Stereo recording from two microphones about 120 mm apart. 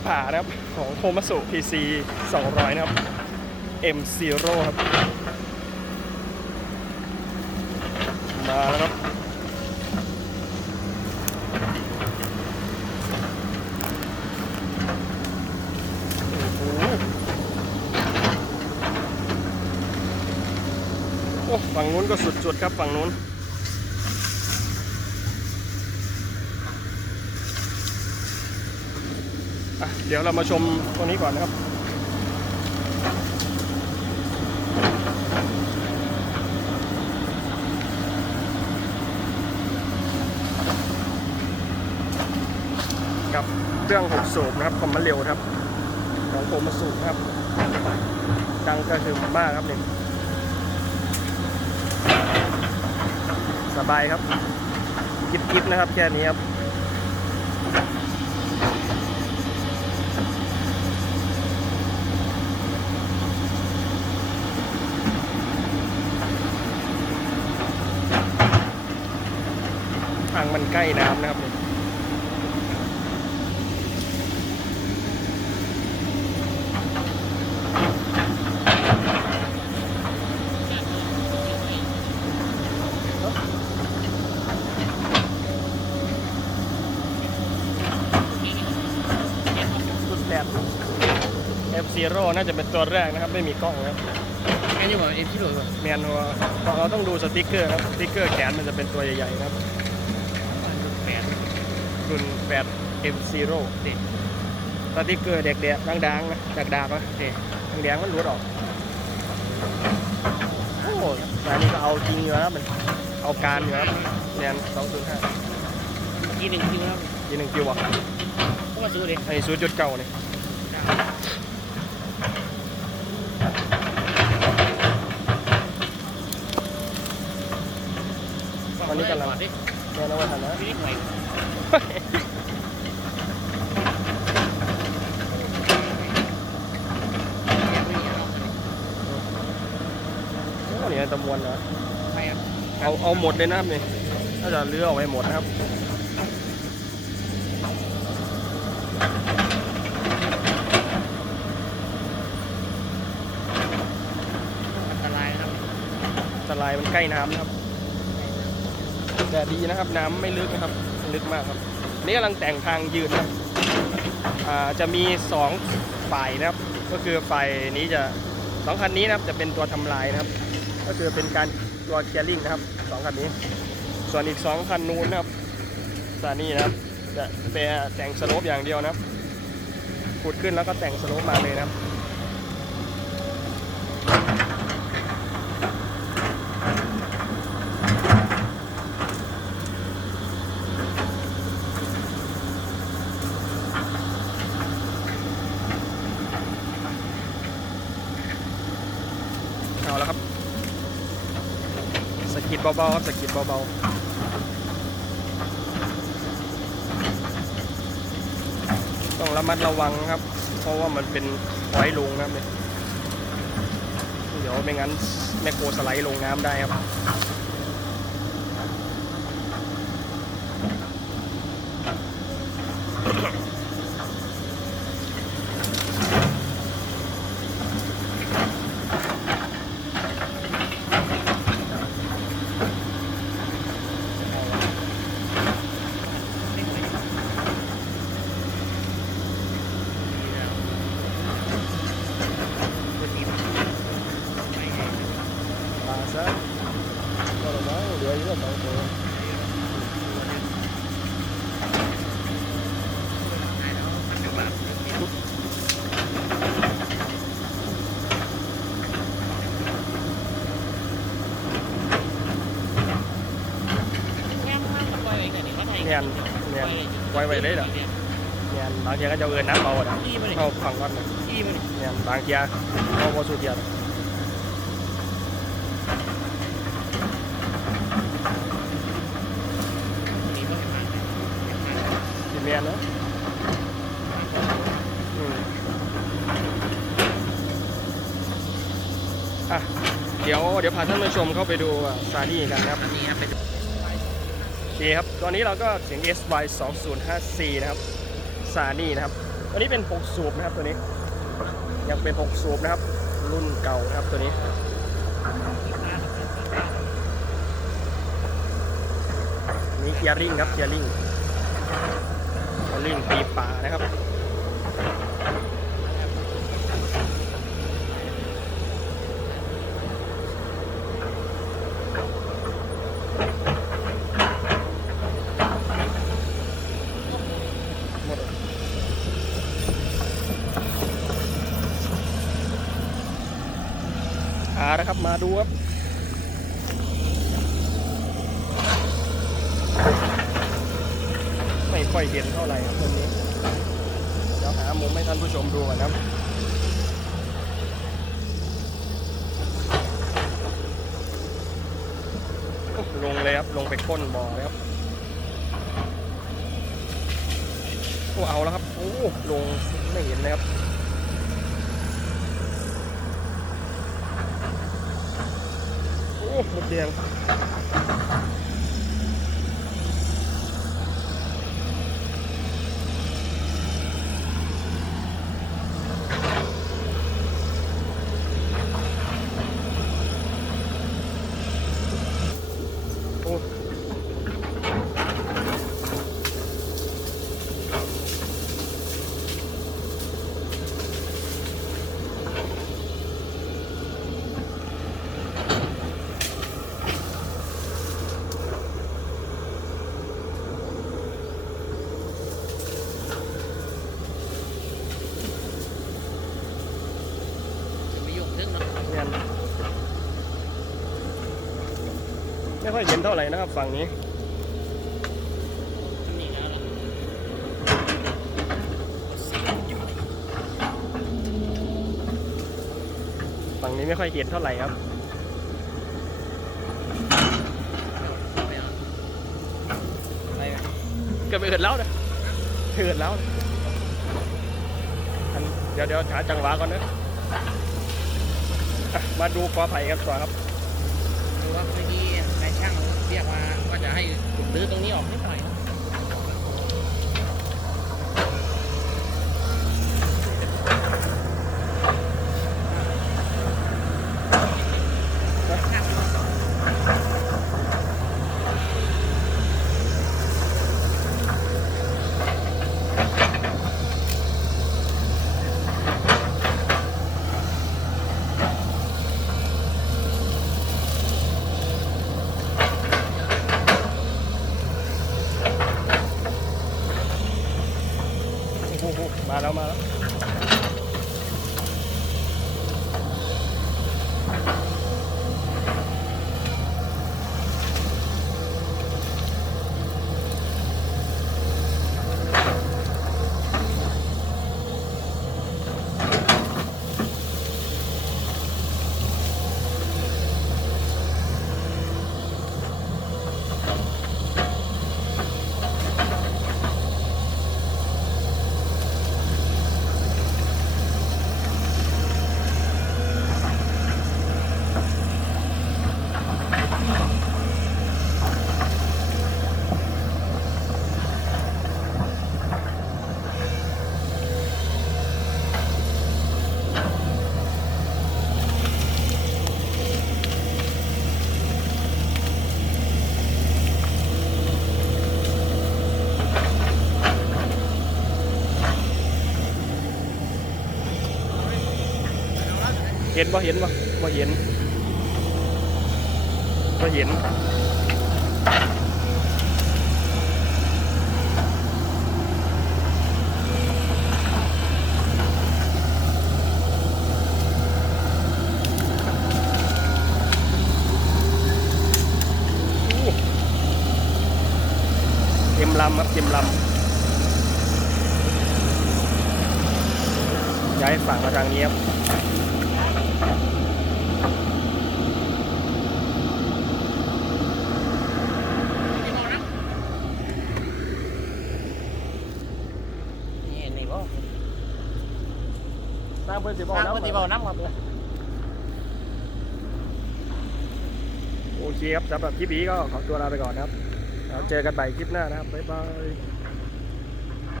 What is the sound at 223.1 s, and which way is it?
Vehicle, 10° right (ahead or behind).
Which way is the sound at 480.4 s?
5° left (ahead or behind).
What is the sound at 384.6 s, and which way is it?
Ratchet, 15° right (ahead or behind).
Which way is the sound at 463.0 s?
10° left (ahead or behind).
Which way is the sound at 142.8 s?
5° right (ahead or behind).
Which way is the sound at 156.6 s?
10° right (ahead or behind).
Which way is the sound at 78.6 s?
10° right (ahead or behind).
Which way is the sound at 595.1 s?
15° left (ahead or behind).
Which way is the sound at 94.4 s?
10° right (ahead or behind).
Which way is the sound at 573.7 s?
55° left (ahead or behind).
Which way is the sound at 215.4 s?
5° left (ahead or behind).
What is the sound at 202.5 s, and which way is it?
Speech, 5° left (ahead or behind).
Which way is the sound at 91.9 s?
10° right (ahead or behind).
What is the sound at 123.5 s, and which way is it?
Train, 5° right (ahead or behind).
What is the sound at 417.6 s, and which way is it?
Train, 20° right (ahead or behind).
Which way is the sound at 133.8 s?
5° right (ahead or behind).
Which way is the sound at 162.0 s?
5° right (ahead or behind).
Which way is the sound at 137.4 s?
Centre (ahead or behind).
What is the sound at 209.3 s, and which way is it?
Speech, 10° left (ahead or behind).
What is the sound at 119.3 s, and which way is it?
Speech, 10° right (ahead or behind).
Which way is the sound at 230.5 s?
10° right (ahead or behind).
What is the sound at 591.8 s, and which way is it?
Speech, 10° right (ahead or behind).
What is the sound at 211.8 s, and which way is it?
Speech, centre (ahead or behind).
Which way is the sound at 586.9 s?
30° right (ahead or behind).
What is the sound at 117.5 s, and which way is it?
Speech, 10° right (ahead or behind).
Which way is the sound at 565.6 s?
5° right (ahead or behind).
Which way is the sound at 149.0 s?
5° right (ahead or behind).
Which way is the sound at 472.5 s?
10° left (ahead or behind).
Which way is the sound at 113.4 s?
5° right (ahead or behind).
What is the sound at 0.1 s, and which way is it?
Speech, 5° right (ahead or behind).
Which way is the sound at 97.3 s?
10° right (ahead or behind).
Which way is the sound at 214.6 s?
Centre (ahead or behind).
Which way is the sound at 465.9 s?
15° left (ahead or behind).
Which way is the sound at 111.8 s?
30° right (ahead or behind).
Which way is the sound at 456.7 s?
25° left (ahead or behind).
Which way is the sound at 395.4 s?
45° right (ahead or behind).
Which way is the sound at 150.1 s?
10° right (ahead or behind).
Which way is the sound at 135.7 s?
Centre (ahead or behind).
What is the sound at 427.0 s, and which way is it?
Mechanisms, 20° right (ahead or behind).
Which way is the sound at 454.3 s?
20° left (ahead or behind).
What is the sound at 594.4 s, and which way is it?
Speech, 30° left (ahead or behind).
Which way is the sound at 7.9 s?
Centre (ahead or behind).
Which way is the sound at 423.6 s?
5° right (ahead or behind).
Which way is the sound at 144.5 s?
10° right (ahead or behind).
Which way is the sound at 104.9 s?
15° right (ahead or behind).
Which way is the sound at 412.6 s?
25° left (ahead or behind).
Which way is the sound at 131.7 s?
10° right (ahead or behind).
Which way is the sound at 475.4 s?
15° left (ahead or behind).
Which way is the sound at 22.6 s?
10° right (ahead or behind).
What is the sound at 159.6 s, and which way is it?
Speech, 5° right (ahead or behind).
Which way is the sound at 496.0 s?
20° left (ahead or behind).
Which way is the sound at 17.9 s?
Centre (ahead or behind).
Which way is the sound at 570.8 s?
15° right (ahead or behind).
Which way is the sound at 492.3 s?
15° left (ahead or behind).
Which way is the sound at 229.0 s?
10° right (ahead or behind).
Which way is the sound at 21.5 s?
5° right (ahead or behind).